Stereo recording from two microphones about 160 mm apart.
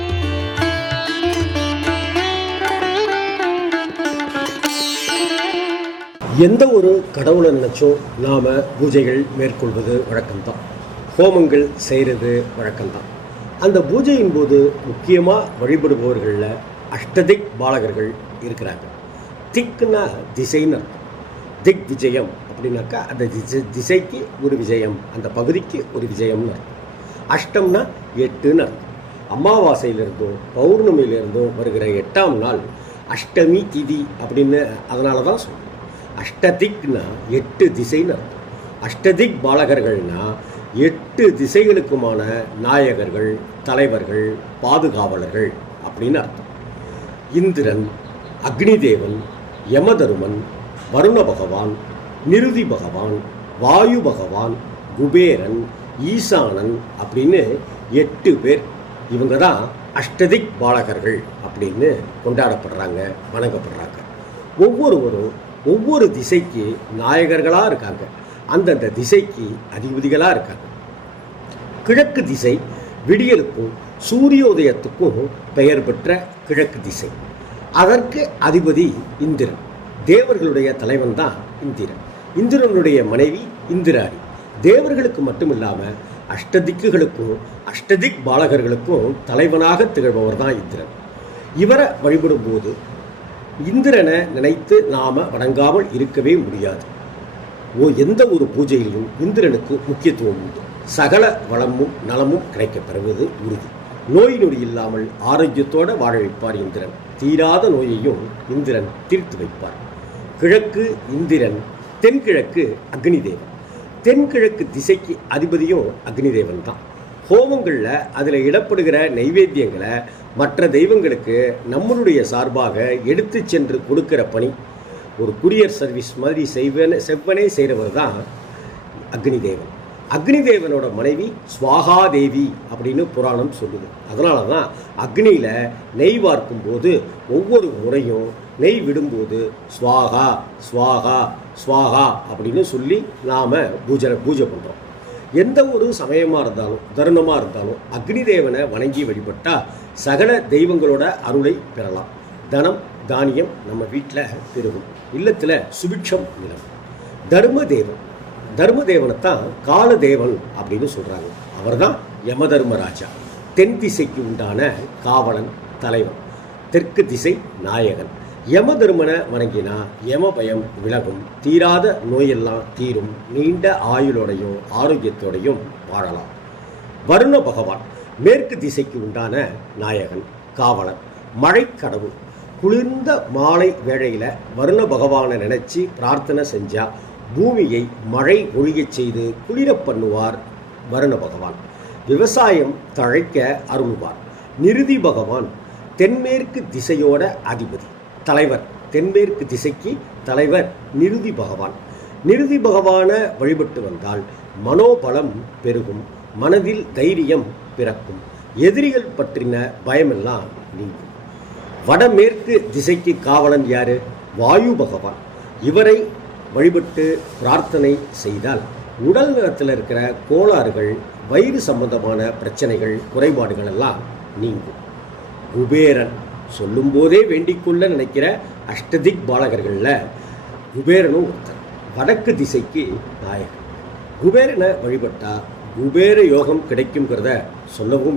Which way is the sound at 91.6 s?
90° left.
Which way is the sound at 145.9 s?
85° left.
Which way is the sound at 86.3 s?
75° left (ahead or behind).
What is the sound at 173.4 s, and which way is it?
A man's voice, 90° left.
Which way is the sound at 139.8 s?
70° left (ahead or behind).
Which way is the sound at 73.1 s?
90° left.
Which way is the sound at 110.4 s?
85° left.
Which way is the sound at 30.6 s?
75° left (ahead or behind).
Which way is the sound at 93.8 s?
75° left (ahead or behind).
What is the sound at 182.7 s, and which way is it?
A man's voice, 65° left (ahead or behind).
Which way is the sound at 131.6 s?
70° left (ahead or behind).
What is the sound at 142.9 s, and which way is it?
A man's voice, 80° left.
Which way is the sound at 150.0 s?
90° left.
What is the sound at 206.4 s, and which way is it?
A man's voice, 65° left (ahead or behind).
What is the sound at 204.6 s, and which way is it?
A man's voice, 70° left (ahead or behind).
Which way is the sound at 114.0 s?
70° left (ahead or behind).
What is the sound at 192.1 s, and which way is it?
A man's voice, 65° left (ahead or behind).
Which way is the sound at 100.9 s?
75° left (ahead or behind).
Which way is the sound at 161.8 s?
85° left.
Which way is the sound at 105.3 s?
85° left.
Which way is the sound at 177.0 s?
70° left (ahead or behind).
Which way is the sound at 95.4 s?
70° left (ahead or behind).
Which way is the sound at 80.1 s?
75° left (ahead or behind).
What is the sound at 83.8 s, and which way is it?
A man's voice, 80° left.